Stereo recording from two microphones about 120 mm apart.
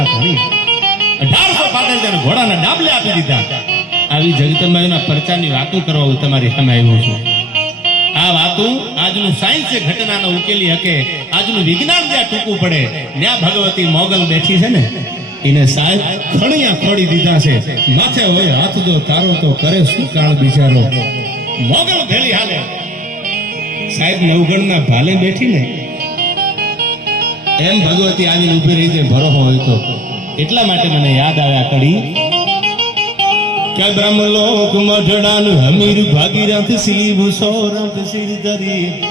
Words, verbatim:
અઢારસો પાંત્રીસ ઘોડાના ડાબલે આપી દીધા. આવી જગદંબાઈના પરચાની વાતો કરવા હું તમારી સામે આવ્યો છું. આ વાતો આજનું સાયન્સ ઘટનાનો ઉકેલી હકે, આજનું વિજ્ઞાન જ્યાં ટૂંકું પડે ત્યાં ભગવતી મોગલ બેઠી છે ને એને સાહેબ ખણિયા ખોડી દીધા છે. માથે હોય હાથ જો તારો તો કરે શું કાળ બિચારો. મોગલ ભેળી હાલે સાહેબ નવગણના ભાલે બેઠી ને એમ ભગવતી આવીને ઉભી રહી છે ભરો હોય તો. એટલા માટે મને યાદ આવ્યા કડી કે બ્રહ્મલોક મઢડાનું હમીર ભાગીરથ સિલીવ સોરઠ સિર ધરી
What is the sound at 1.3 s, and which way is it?
A man's voice, 15° right (ahead or behind).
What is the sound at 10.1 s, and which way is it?
A man's voice, 15° right (ahead or behind).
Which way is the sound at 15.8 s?
90° right.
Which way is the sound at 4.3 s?
15° right (ahead or behind).